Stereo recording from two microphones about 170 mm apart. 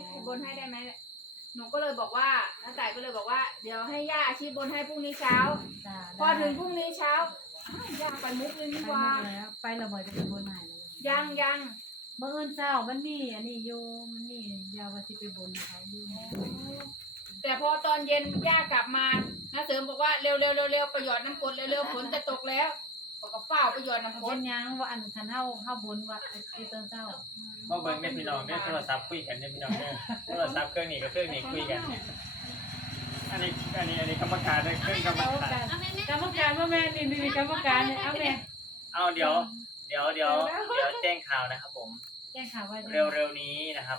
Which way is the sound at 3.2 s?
15° left (ahead or behind).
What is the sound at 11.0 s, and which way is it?
Speech, 20° left (ahead or behind).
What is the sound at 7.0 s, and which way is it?
Speech, 25° left (ahead or behind).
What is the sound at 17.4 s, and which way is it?
Speech, 35° left (ahead or behind).